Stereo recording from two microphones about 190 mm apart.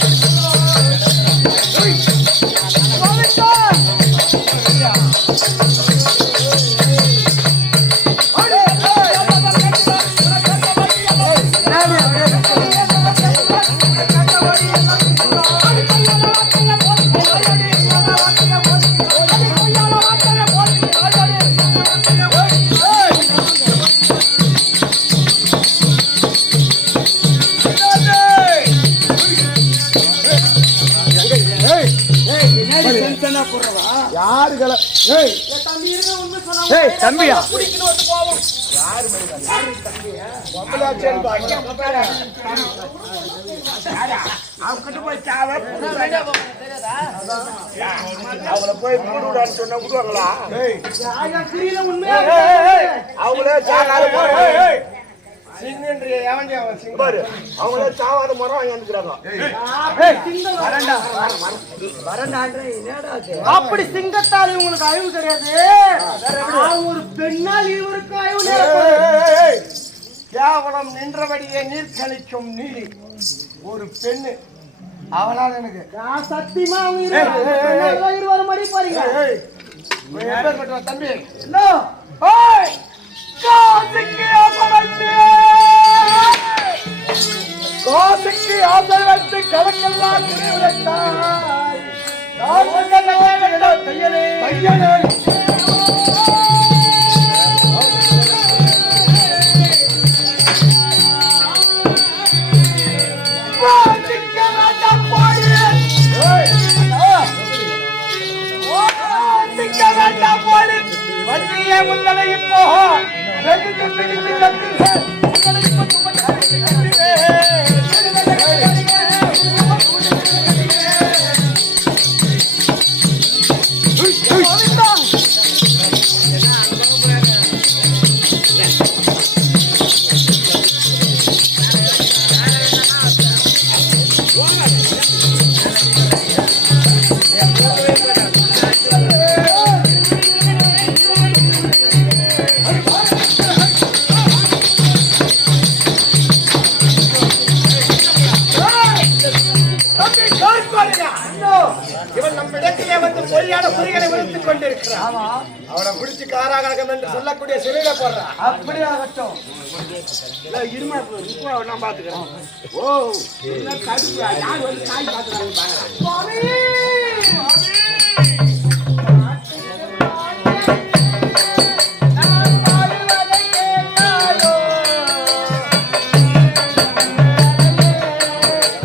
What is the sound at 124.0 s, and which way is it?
Dog, 10° right (ahead or behind).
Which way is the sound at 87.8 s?
10° right (ahead or behind).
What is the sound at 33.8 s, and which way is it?
Clink, 50° left (ahead or behind).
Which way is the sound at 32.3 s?
30° left (ahead or behind).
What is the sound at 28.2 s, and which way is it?
Music, 5° left (ahead or behind).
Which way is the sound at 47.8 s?
20° right (ahead or behind).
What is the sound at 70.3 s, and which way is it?
A man's voice, 15° right (ahead or behind).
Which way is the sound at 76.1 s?
15° right (ahead or behind).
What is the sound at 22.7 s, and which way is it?
Music, 5° right (ahead or behind).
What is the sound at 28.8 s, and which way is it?
Music, 5° right (ahead or behind).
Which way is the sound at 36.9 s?
10° left (ahead or behind).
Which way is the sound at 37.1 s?
5° right (ahead or behind).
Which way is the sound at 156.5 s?
Centre (ahead or behind).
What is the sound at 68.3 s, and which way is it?
Female singing, 10° right (ahead or behind).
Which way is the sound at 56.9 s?
20° right (ahead or behind).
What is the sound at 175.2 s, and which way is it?
Music, 5° left (ahead or behind).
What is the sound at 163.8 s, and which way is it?
Speech, 15° left (ahead or behind).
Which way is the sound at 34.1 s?
30° left (ahead or behind).